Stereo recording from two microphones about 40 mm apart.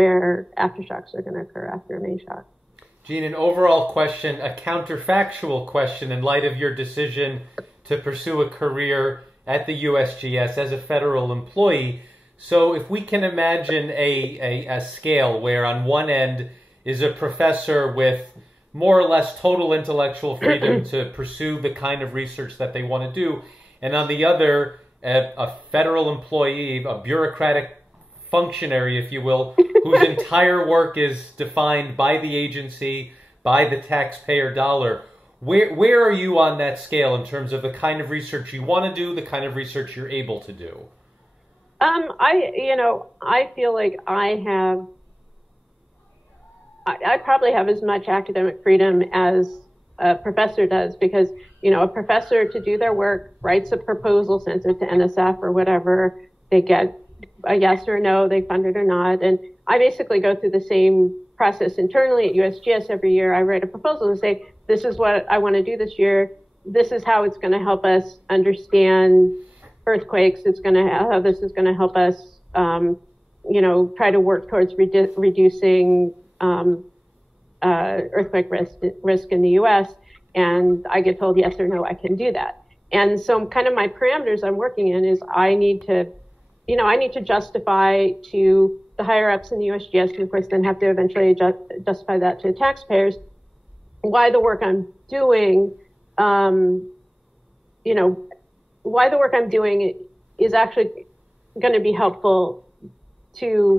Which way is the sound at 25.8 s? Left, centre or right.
Right.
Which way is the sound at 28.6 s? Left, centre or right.
Right.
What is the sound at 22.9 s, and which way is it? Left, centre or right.
Speech, right.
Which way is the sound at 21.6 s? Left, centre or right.
Centre.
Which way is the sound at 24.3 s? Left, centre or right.
Right.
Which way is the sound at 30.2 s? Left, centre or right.
Right.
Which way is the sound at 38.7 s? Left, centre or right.
Centre.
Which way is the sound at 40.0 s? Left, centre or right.
Right.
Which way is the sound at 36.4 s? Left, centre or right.
Right.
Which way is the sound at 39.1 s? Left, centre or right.
Right.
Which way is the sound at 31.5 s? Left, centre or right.
Right.